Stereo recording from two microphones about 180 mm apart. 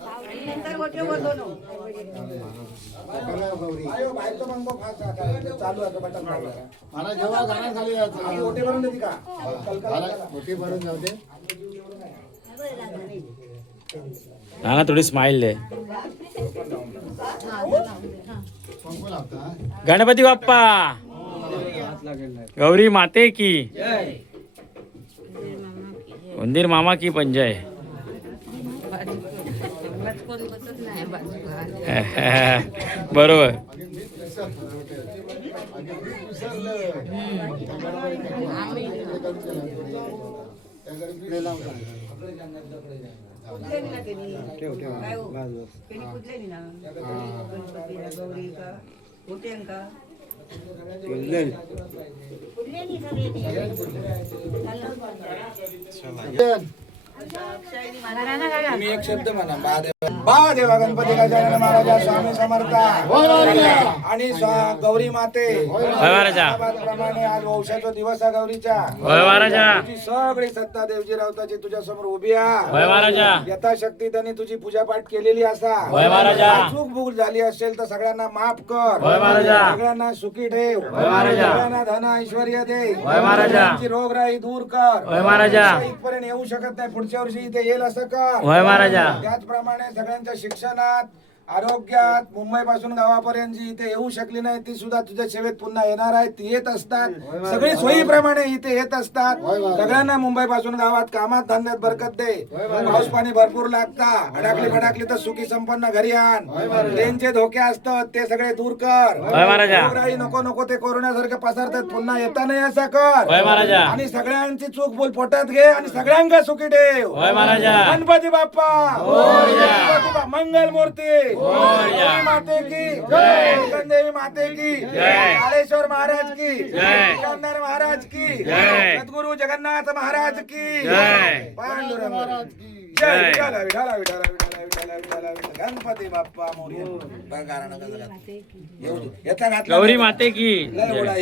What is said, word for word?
नंतर होते होतो नो आयो बाहेर तो मग चालू आहे बटन मारला मला जेव्हा गाणं खाली यायचं ओटी भरून देती का ओटी भरून जाऊ दे ना थोडी स्माइल दे गणपती बाप्पा गौरी माते की जय उंदीर मामा की पंजय बरोबर तुम्ही एक शब्द म्हणा महादेवा गणपती गजानन महाराज स्वामी समर्थ आणि गौरी माते प्रमाणे आज वंशाचा दिवस आहे गौरीचा तुझी सगळी सत्ता देवजी रावताची तुझ्या समोर उभी आहे यथाशक्ती त्यांनी तुझी पूजा पाठ केलेली असा चूक भूक झाली असेल तर सगळ्यांना माफ कर सगळ्यांना सुखी ठेव सगळ्यांना धन ऐश्वर्य दे रोगराई दूर कर इथपर्यंत येऊ शकत नाही पुढच्या वर्षी इथे येईल असं कर त्याचप्रमाणे सगळ्यांच्या शिक्षणात आरोग्यात मुंबई पासून गावापर्यंत जी इथे येऊ शकली नाही ती सुद्धा तुझ्या सेवेत पुन्हा येणार आहेत ती येत असतात सगळी सोयीप्रमाणे इथे येत असतात सगळ्यांना मुंबई पासून गावात कामात धंद्यात बरकत दे पाऊस पाणी भरपूर लागता अडकली फडाकली तर सुखी संपन्न घरी आण ट्रेनचे धोके असतात ते सगळे दूर कर नको नको ते कोरोनासारखे पसरतात पुन्हा येता नाही असं कर आणि सगळ्यांची चूक भूल पोटात घे आणि सगळ्यांना सुखी ठेव गणपती बाप्पा मंगल मूर्ती माते की जय देवी माते की जय कालेश्वर महाराज की जय महाराज की जय सद्गुरु जगन्नाथ महाराज की जय पांडुरंग महाराज की जय विठ्ठल विठ्ठल विठ्ठल विठ्ठल विठ्ठल विठ्ठल गणपती बाप्पा मोरया गौरी माते की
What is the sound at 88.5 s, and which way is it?
Speech, centre (ahead or behind).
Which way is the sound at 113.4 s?
30° left (ahead or behind).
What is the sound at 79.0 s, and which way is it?
Speech, 30° left (ahead or behind).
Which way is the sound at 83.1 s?
5° left (ahead or behind).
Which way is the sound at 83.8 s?
70° right (ahead or behind).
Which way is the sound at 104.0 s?
70° left (ahead or behind).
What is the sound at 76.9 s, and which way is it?
Speech, 20° left (ahead or behind).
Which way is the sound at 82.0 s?
60° right (ahead or behind).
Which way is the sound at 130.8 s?
15° left (ahead or behind).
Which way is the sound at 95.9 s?
35° right (ahead or behind).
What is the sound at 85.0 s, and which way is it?
Speech, 5° left (ahead or behind).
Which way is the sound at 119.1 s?
20° left (ahead or behind).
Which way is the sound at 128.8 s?
10° left (ahead or behind).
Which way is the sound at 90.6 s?
75° right (ahead or behind).